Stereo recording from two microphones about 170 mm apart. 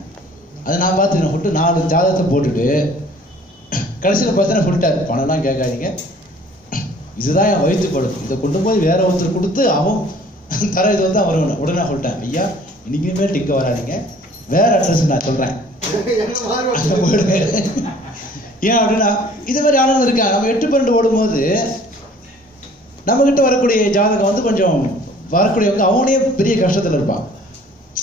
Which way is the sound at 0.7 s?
55° left (ahead or behind).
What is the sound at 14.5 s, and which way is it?
A man's voice, 55° left (ahead or behind).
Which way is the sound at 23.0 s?
55° left (ahead or behind).